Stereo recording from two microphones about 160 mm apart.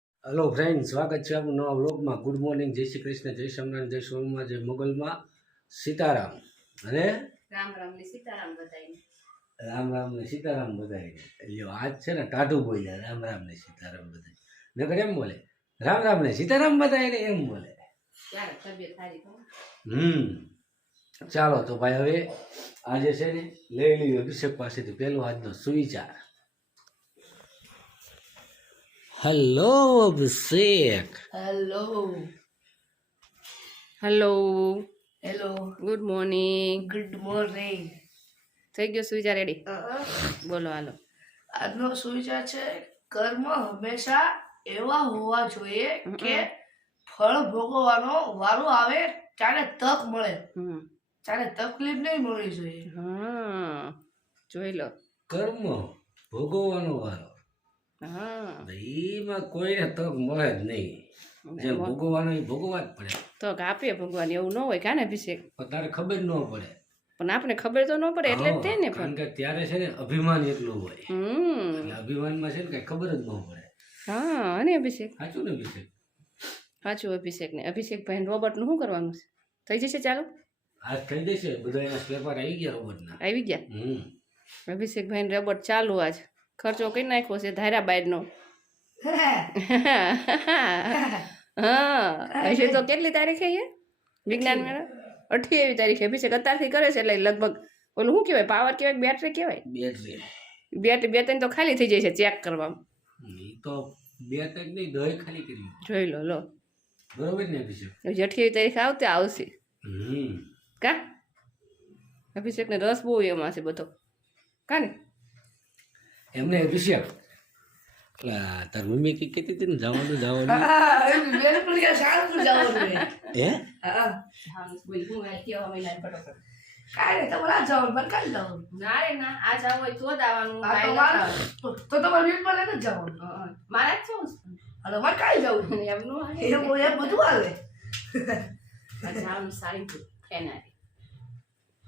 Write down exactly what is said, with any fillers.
Hello friend, स्वागत है आपको नवा व्लॉग में। गुड मॉर्निंग, जय श्री कृष्ण, जय सोमनाथ, जय सोमनाथ, जय मोगल में सीताराम अरे राम राम ने सीताराम बताई राम राम ने सीताराम बताई ल्यो आज छे ने टाटू बोल्या राम राम ने सीताराम बताई नकर एम बोले राम राम ने सीताराम बताई ने एम बोले यार तबियत सारी तो हम्म चालो तो भाई हवे आज छे ने लई ली अभिषेक पासेथी पहेलो આજનો सुविचार। हेलो अभिषेक। Hello hello hello good morning good morning થઈ ગયો સુવિચાર રેડી? બોલો હાલો। આજનો સુવિચાર છે કર્મ હંમેશા એવા હોવા જોઈએ કે ફળ ભોગવવાનો વારો આવે ત્યારે તક મળે, ત્યારે તકલીફ નહીં મળવી જોઈએ। હા જોઈ લો, કર્મ ભોગવવાનો વારો હા એમાં કોઈને તક મળે જ નહીં, જે ભોગવવાનો એ ભોગવવા જ પડે। તક આપે ભગવાન એવું ન હોય કાને અભિષેક? તારે ખબર ન પડે પણ આપણે ખબર તો ન પડે એટલે જ તે ને પણ કે ત્યારે છે ને અભિમાન એટલું હોય એટલે અભિમાનમાં છે ને કઈ ખબર જ ન પડે। હા અને અભિષેક સાચું ને? અભિષેક સાચું અભિષેક ને અભિષેક ભાઈ રોબોટ નું શું કરવાનું છે? થઈ જશે ચાલો, આજ થઈ જશે, બધા એના સ્પેર પાર્ટ આવી ગયા રોબોટના આવી ગયા। હમ અભિષેક ભાઈ રોબોટ ચાલુ આજ ખર્ચો કરી નાખ્યો છે ધારા બાયરનો। હા હશે તો કેટલી તારીખે છે વિજ્ઞાન મેળા? અઠ્યાવીસ તારીખે અભિષેક અત્યારથી કરે છે એટલે લગભગ ઓલું શું કહેવાય, પાવર કહેવાય, બેટરી કહેવાય? બેટરી બેટરી બે ત્રણ તો ખાલી થઈ જાય છે ચેક કરવામાં। તો બે ત્રણ નહીં દહીં ખાલી કરી જોઈ લો લો બરોબર ને અભિષેક? અઠ્યાવીસ તારીખે આવતે આવશે હમ કા અભિષેકને રસ બહુ એમાં છે બધો કા ને એમને અભિષેક તાર મમ્મી કઈ કહેતી હતી ને જવાનું જવાનું હે કાલે તમારા જવાનું પણ કાલે જવાનું ના રે ના આ જાવ હોય તો જ આવવાનું તો તમારે વીટ પર લઈને જવાનું મારા જ શું અરે મારે કાલે જવું એમનું એમ બધું આવે અચ્છા આમ સારી ફેનારી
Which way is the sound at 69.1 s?
10° right (ahead or behind).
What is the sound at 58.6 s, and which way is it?
A woman's voice, 15° right (ahead or behind).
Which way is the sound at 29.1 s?
35° left (ahead or behind).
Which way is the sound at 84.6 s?
10° right (ahead or behind).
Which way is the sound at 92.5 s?
15° right (ahead or behind).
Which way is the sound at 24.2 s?
Centre (ahead or behind).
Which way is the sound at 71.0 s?
5° right (ahead or behind).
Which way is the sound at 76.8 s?
5° right (ahead or behind).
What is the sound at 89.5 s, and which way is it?
Speech, 5° right (ahead or behind).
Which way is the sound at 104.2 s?
20° right (ahead or behind).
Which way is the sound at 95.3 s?
20° right (ahead or behind).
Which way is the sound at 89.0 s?
20° left (ahead or behind).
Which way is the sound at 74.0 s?
5° right (ahead or behind).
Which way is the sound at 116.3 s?
45° right (ahead or behind).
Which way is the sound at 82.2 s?
5° right (ahead or behind).